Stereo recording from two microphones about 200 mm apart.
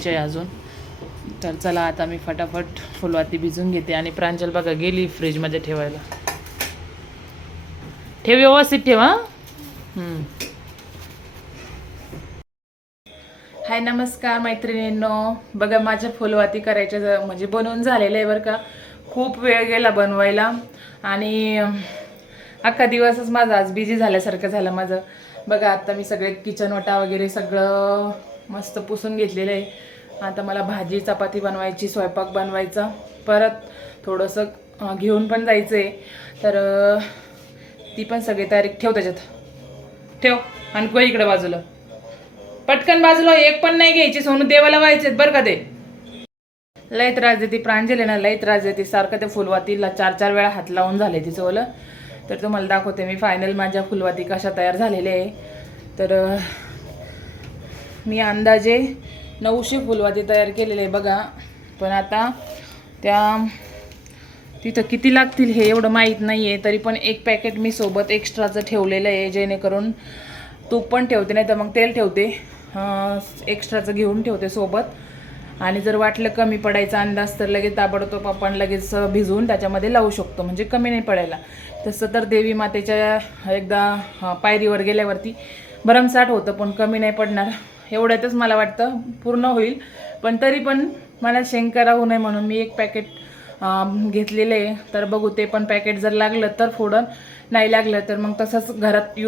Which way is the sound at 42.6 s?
5° right (ahead or behind).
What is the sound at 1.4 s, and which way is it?
A woman's voice, centre (ahead or behind).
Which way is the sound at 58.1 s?
15° left (ahead or behind).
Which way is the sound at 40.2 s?
Centre (ahead or behind).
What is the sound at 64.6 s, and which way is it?
A woman's voice, 5° left (ahead or behind).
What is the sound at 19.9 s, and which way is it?
A woman's voice, 5° left (ahead or behind).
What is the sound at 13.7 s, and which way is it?
A woman's voice, 5° left (ahead or behind).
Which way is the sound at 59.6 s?
30° left (ahead or behind).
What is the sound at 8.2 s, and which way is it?
A woman's voice, 5° right (ahead or behind).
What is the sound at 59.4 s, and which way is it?
Music, 30° left (ahead or behind).